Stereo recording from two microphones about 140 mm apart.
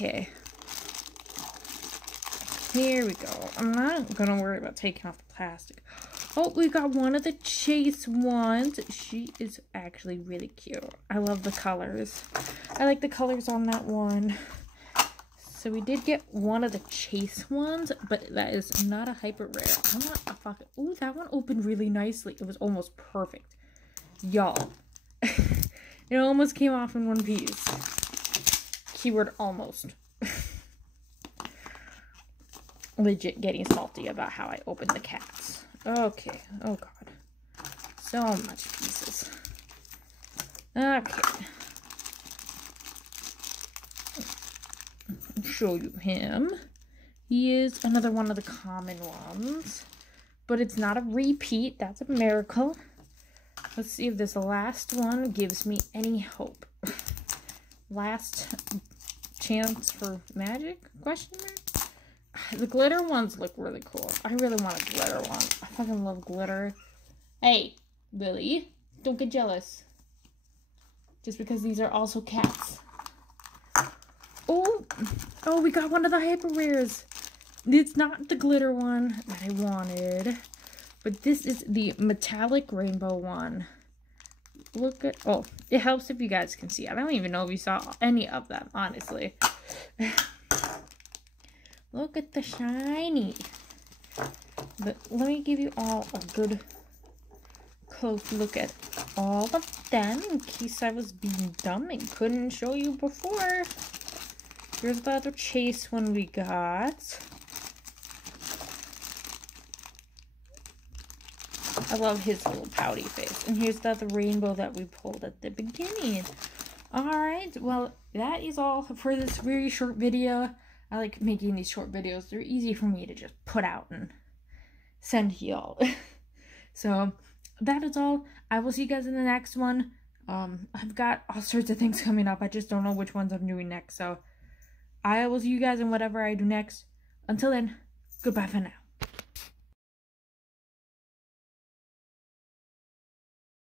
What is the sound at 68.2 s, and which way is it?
A woman's voice, 55° left (ahead or behind).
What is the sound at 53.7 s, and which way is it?
Speech, 15° left (ahead or behind).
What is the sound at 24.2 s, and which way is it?
Speech, 15° left (ahead or behind).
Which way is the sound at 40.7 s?
5° left (ahead or behind).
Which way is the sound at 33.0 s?
10° left (ahead or behind).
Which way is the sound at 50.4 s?
5° left (ahead or behind).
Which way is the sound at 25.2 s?
5° left (ahead or behind).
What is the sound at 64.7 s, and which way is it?
Speech, 5° left (ahead or behind).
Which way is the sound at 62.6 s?
25° left (ahead or behind).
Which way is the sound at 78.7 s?
15° left (ahead or behind).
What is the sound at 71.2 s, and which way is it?
A woman's voice, 50° left (ahead or behind).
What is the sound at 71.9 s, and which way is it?
Speech, 55° left (ahead or behind).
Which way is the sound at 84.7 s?
15° left (ahead or behind).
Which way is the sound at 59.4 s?
15° left (ahead or behind).